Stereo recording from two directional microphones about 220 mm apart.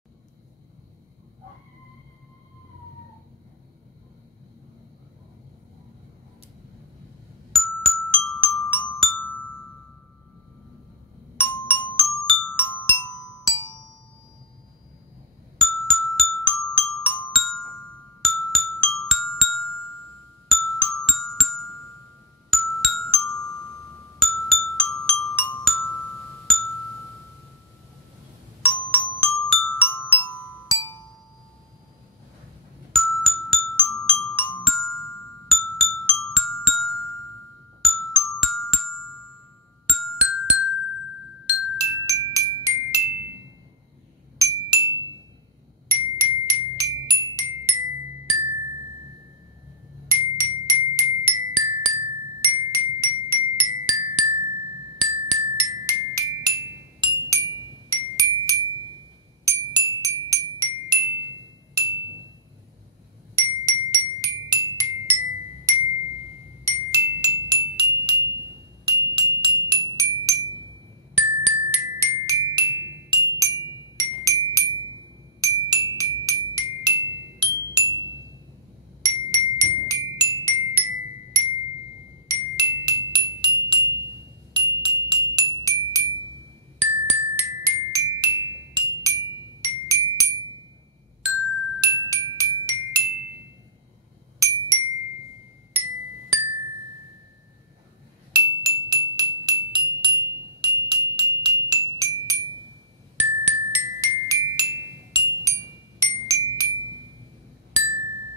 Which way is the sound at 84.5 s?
15° right (ahead or behind).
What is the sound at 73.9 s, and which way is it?
Music, 15° right (ahead or behind).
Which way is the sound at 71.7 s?
15° right (ahead or behind).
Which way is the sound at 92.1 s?
15° right (ahead or behind).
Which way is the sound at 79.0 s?
10° right (ahead or behind).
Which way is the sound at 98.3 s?
20° right (ahead or behind).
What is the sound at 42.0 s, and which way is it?
Marimba, 15° right (ahead or behind).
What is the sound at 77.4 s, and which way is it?
Music, 15° right (ahead or behind).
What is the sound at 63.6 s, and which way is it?
Marimba, 15° right (ahead or behind).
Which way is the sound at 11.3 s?
10° left (ahead or behind).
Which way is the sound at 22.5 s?
Centre (ahead or behind).